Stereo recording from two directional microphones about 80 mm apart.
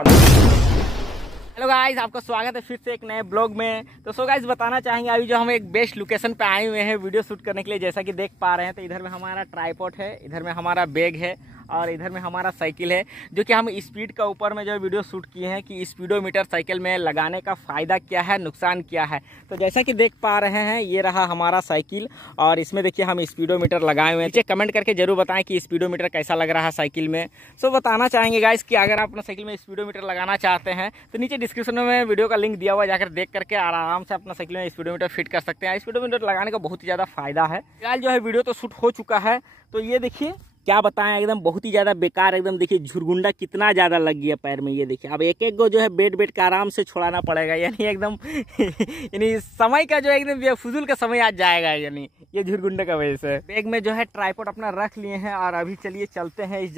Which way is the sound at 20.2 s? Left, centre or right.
Left.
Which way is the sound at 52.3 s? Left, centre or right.
Right.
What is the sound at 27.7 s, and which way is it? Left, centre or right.
A woman's voice, left.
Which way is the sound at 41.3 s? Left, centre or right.
Right.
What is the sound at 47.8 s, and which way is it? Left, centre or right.
Speech, centre.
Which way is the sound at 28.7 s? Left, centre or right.
Left.